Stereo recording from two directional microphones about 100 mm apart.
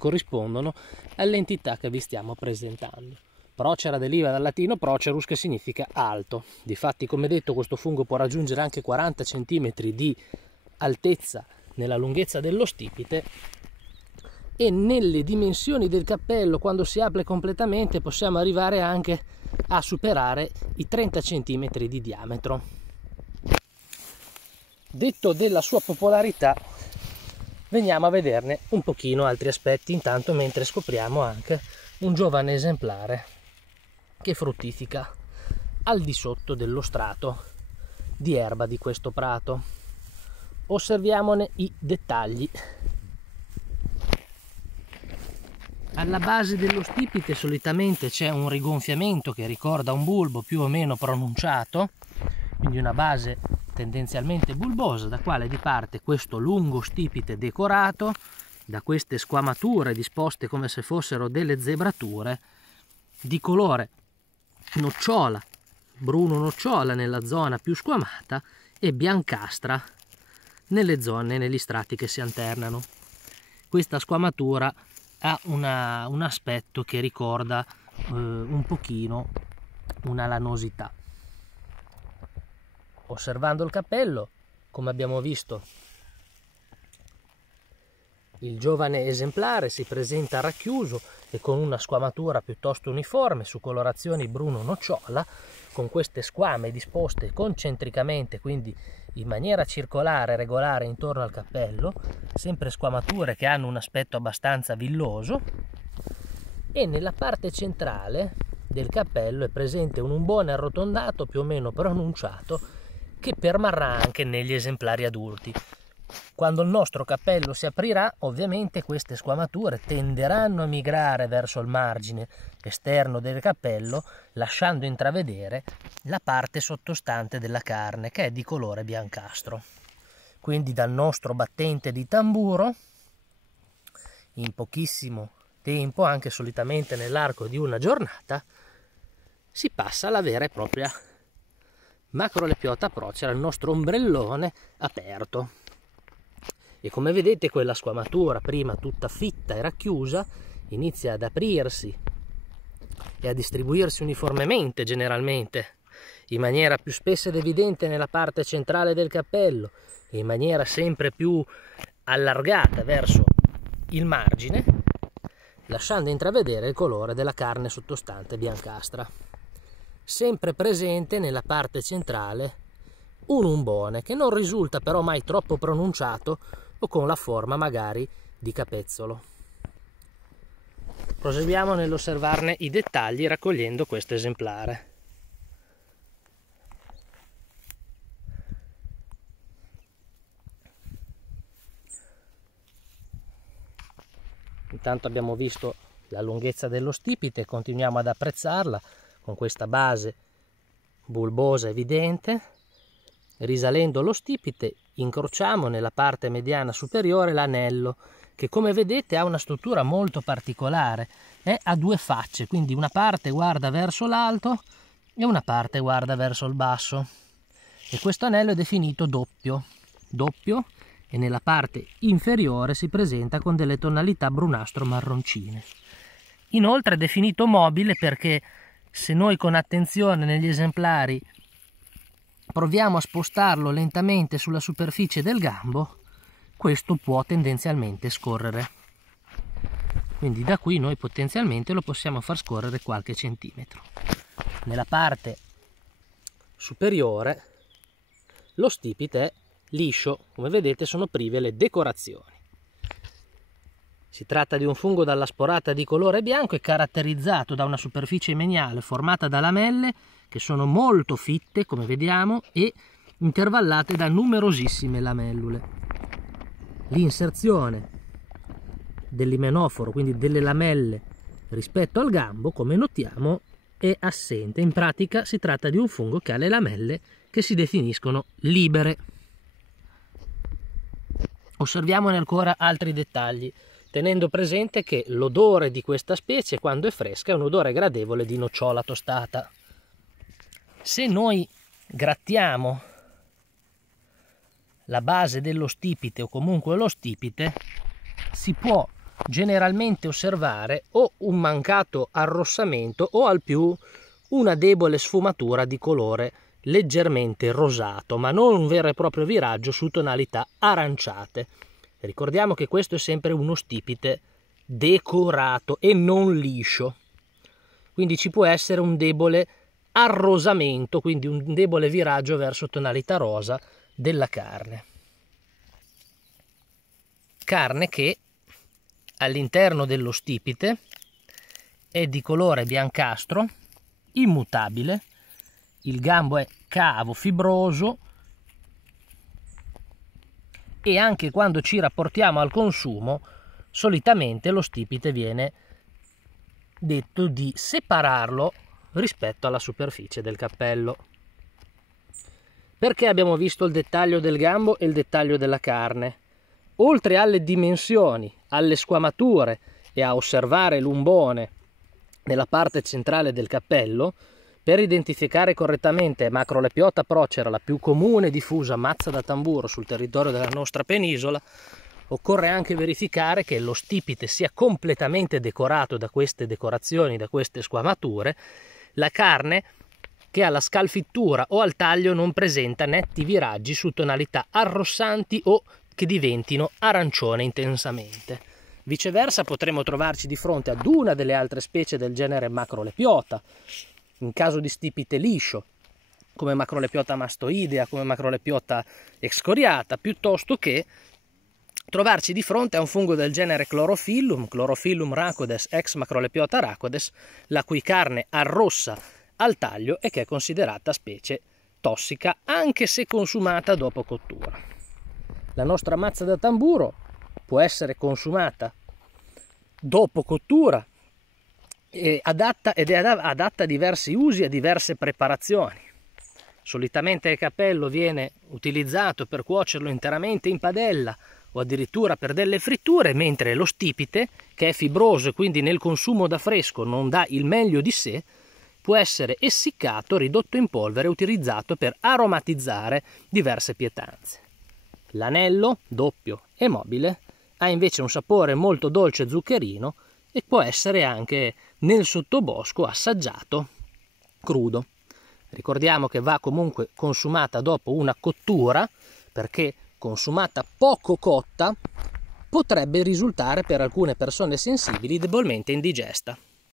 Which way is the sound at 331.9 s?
10° right (ahead or behind).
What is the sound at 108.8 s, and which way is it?
Speech, 65° right (ahead or behind).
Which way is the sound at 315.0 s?
30° right (ahead or behind).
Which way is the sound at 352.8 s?
60° right (ahead or behind).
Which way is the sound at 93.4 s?
30° right (ahead or behind).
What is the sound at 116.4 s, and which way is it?
Speech, 35° right (ahead or behind).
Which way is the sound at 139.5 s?
35° right (ahead or behind).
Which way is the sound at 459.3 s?
25° right (ahead or behind).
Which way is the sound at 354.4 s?
35° right (ahead or behind).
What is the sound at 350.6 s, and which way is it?
Speech, 40° right (ahead or behind).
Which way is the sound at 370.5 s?
Centre (ahead or behind).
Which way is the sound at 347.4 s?
65° right (ahead or behind).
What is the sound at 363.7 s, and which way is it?
Speech, 55° right (ahead or behind).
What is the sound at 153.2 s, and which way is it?
Speech, 30° right (ahead or behind).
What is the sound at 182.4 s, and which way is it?
Speech, 5° right (ahead or behind).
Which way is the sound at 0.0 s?
55° right (ahead or behind).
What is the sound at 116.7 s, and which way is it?
Speech, 25° right (ahead or behind).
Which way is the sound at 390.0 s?
30° right (ahead or behind).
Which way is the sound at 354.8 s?
55° right (ahead or behind).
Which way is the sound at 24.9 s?
60° right (ahead or behind).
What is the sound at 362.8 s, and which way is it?
Speech, 65° right (ahead or behind).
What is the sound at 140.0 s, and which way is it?
Speech, 35° right (ahead or behind).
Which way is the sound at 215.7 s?
40° right (ahead or behind).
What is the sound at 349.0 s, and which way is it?
Speech, 35° right (ahead or behind).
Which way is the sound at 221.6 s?
35° right (ahead or behind).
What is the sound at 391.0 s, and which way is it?
Speech, 25° right (ahead or behind).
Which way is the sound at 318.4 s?
15° right (ahead or behind).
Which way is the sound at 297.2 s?
Centre (ahead or behind).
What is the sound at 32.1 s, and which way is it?
Speech, 45° right (ahead or behind).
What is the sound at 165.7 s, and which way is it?
Speech, 40° right (ahead or behind).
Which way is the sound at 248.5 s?
65° right (ahead or behind).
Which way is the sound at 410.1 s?
20° right (ahead or behind).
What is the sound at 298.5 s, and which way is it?
Speech, 35° right (ahead or behind).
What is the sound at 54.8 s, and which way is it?
Speech, 10° left (ahead or behind).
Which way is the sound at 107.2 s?
20° right (ahead or behind).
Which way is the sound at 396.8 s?
20° right (ahead or behind).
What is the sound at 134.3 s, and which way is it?
Speech, 30° right (ahead or behind).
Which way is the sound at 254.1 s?
85° right.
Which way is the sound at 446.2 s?
35° right (ahead or behind).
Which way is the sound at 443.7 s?
30° right (ahead or behind).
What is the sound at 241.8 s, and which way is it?
Speech, 40° right (ahead or behind).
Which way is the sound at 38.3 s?
45° right (ahead or behind).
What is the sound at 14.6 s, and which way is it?
Speech, 30° right (ahead or behind).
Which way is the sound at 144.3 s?
35° right (ahead or behind).